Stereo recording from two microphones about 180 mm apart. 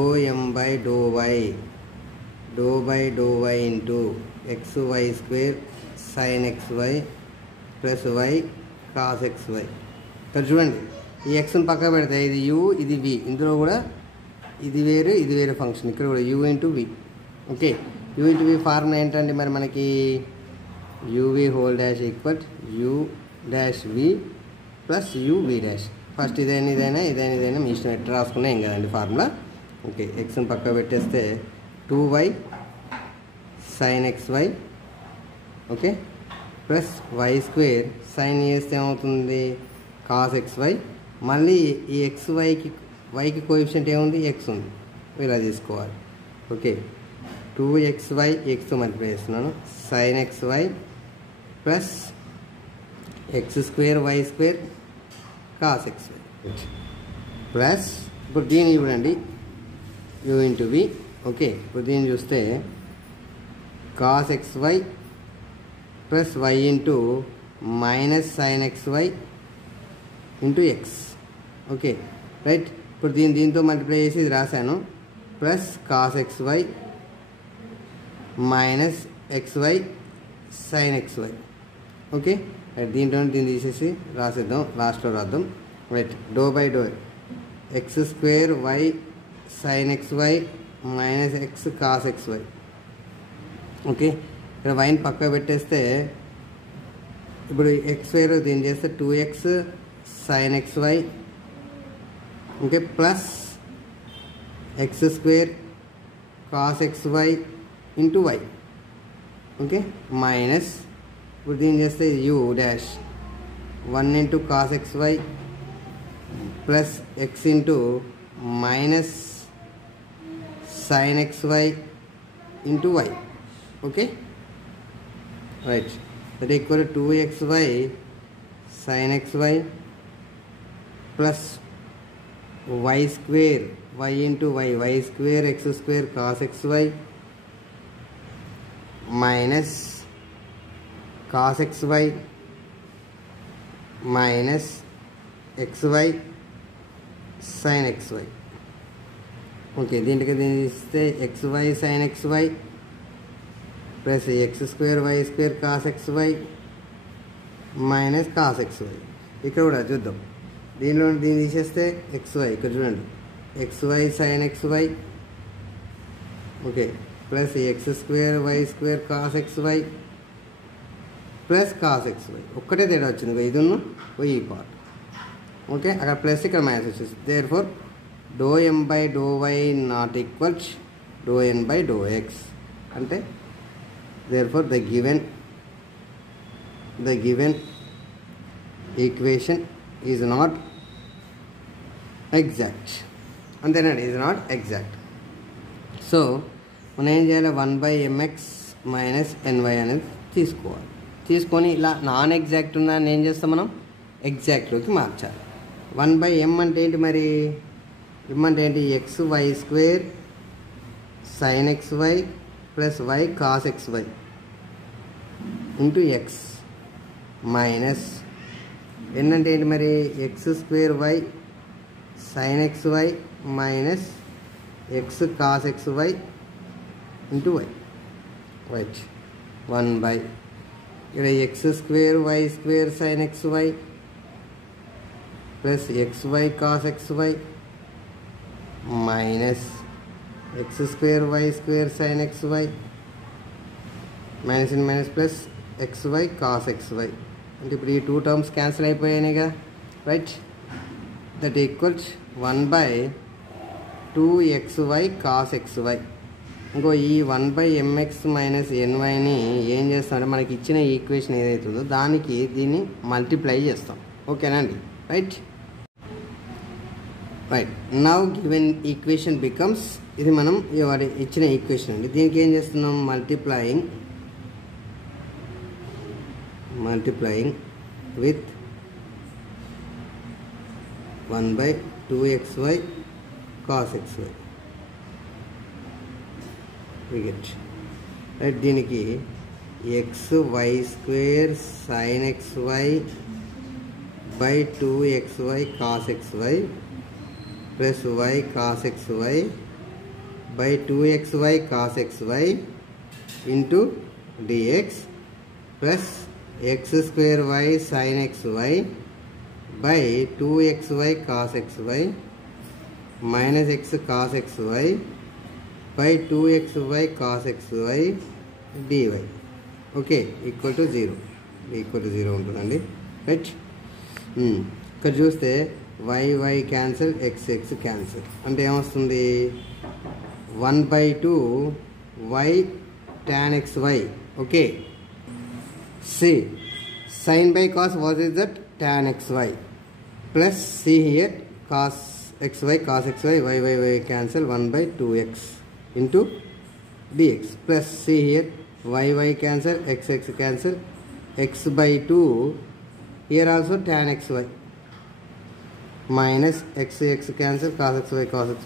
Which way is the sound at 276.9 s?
35° left (ahead or behind).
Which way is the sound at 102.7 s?
30° left (ahead or behind).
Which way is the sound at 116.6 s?
30° left (ahead or behind).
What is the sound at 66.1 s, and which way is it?
Speech, 30° left (ahead or behind).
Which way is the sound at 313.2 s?
35° left (ahead or behind).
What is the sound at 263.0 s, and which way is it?
Speech, 25° left (ahead or behind).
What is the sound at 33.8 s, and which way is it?
Speech, 35° left (ahead or behind).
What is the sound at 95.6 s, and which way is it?
Speech, 30° left (ahead or behind).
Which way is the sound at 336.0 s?
30° left (ahead or behind).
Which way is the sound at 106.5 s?
30° left (ahead or behind).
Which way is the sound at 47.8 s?
35° left (ahead or behind).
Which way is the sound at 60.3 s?
25° left (ahead or behind).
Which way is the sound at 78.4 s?
25° left (ahead or behind).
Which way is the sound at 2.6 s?
35° left (ahead or behind).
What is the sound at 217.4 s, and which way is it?
Speech, 25° left (ahead or behind).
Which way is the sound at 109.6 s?
30° left (ahead or behind).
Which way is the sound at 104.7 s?
30° left (ahead or behind).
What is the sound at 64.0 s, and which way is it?
Speech, 30° left (ahead or behind).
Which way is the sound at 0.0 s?
35° left (ahead or behind).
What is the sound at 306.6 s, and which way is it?
Speech, 35° left (ahead or behind).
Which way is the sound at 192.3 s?
25° left (ahead or behind).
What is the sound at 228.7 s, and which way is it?
Speech, 30° left (ahead or behind).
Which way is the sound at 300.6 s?
35° left (ahead or behind).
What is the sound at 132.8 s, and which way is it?
A man's voice, 30° left (ahead or behind).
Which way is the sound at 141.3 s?
25° left (ahead or behind).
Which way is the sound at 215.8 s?
25° left (ahead or behind).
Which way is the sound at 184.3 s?
25° left (ahead or behind).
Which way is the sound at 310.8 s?
35° left (ahead or behind).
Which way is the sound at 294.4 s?
35° left (ahead or behind).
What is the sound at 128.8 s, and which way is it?
A man's voice, 30° left (ahead or behind).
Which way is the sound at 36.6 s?
30° left (ahead or behind).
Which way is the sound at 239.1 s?
25° left (ahead or behind).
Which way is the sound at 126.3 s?
35° left (ahead or behind).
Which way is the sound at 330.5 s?
30° left (ahead or behind).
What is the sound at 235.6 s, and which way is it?
Speech, 30° left (ahead or behind).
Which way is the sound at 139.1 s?
20° left (ahead or behind).